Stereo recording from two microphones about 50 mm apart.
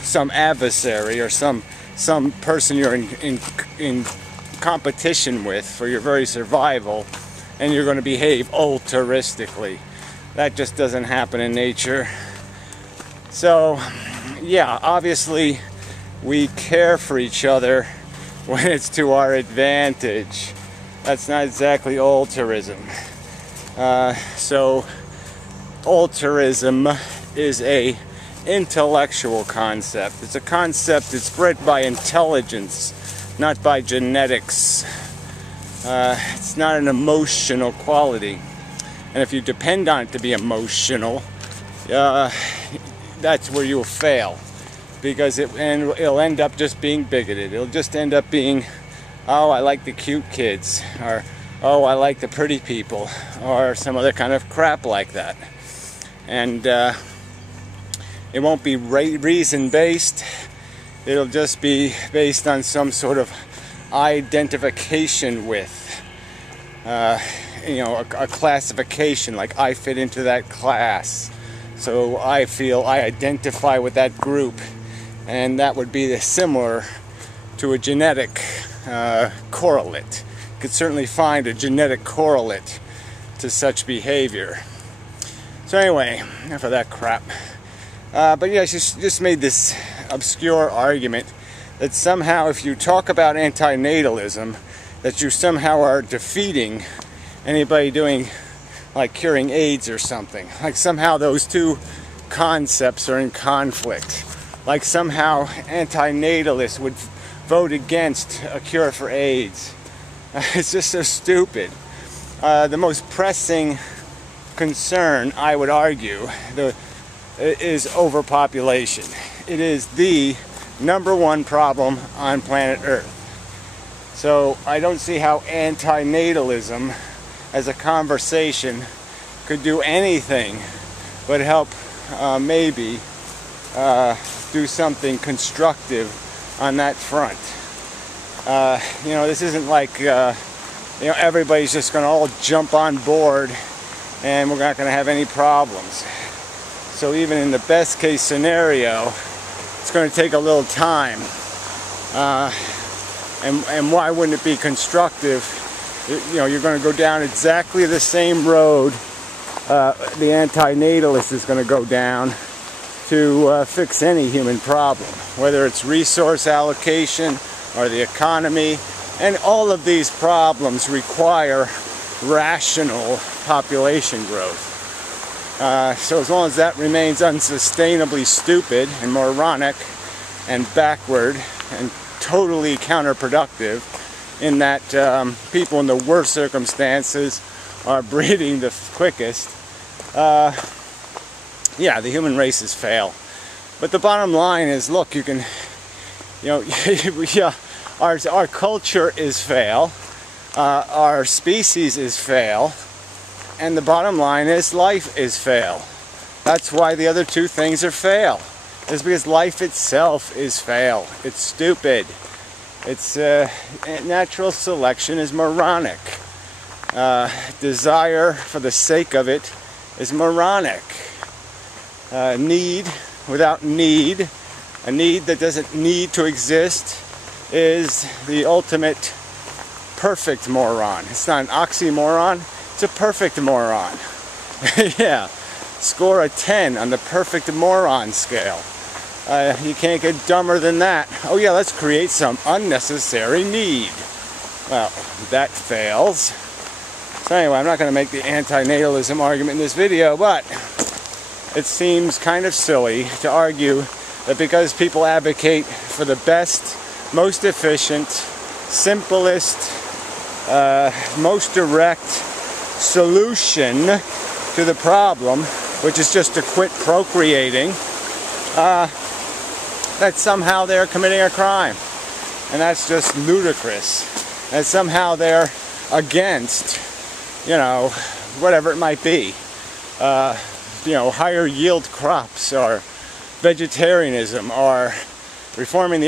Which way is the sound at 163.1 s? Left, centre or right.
Left.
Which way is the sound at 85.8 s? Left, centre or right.
Centre.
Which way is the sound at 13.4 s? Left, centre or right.
Centre.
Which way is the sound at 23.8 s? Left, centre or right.
Centre.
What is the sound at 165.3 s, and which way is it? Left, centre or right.
Speech, centre.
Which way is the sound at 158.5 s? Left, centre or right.
Left.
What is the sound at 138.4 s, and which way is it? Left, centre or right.
Speech, centre.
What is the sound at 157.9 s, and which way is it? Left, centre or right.
Speech, centre.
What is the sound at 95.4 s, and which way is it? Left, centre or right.
Speech, centre.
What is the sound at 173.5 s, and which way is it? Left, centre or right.
Speech, centre.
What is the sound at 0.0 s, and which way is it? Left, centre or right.
Speech, centre.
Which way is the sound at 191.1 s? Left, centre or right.
Centre.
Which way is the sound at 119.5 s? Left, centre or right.
Centre.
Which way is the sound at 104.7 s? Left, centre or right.
Centre.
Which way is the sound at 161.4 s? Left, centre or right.
Centre.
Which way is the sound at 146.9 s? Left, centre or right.
Centre.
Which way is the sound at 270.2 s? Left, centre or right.
Centre.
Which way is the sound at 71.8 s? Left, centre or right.
Centre.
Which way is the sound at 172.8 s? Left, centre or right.
Right.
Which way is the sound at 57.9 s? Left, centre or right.
Centre.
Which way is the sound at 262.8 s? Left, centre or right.
Centre.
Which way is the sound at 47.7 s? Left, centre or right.
Centre.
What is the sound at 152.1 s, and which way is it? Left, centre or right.
Speech, centre.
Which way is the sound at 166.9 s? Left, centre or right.
Centre.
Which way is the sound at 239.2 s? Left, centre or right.
Centre.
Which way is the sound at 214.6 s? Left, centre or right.
Centre.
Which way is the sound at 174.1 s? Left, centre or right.
Right.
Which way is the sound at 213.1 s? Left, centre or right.
Centre.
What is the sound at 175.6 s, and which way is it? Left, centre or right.
Speech, centre.